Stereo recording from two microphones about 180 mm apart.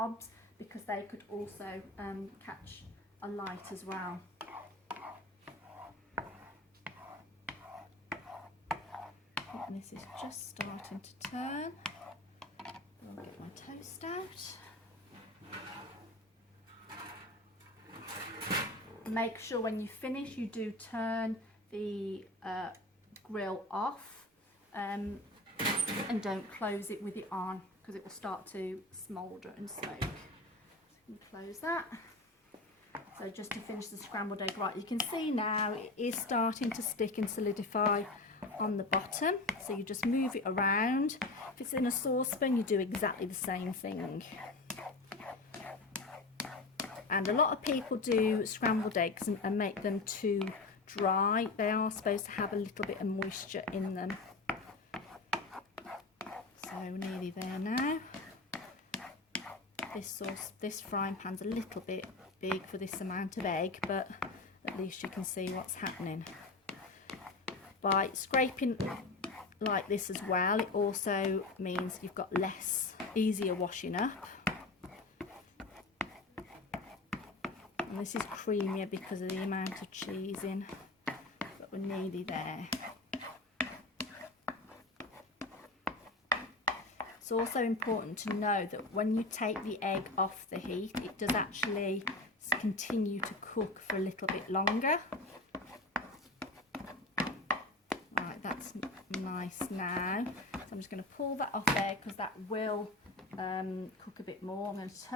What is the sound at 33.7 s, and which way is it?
A woman's voice, 20° left (ahead or behind).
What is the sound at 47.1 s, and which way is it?
Speech, 50° left (ahead or behind).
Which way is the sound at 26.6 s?
10° left (ahead or behind).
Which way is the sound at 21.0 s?
10° left (ahead or behind).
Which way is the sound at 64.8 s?
45° left (ahead or behind).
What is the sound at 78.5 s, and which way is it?
Speech, 45° left (ahead or behind).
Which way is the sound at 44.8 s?
5° left (ahead or behind).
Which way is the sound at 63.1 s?
45° left (ahead or behind).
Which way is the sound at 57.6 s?
45° left (ahead or behind).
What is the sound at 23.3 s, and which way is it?
A woman's voice, 5° left (ahead or behind).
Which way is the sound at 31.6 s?
15° left (ahead or behind).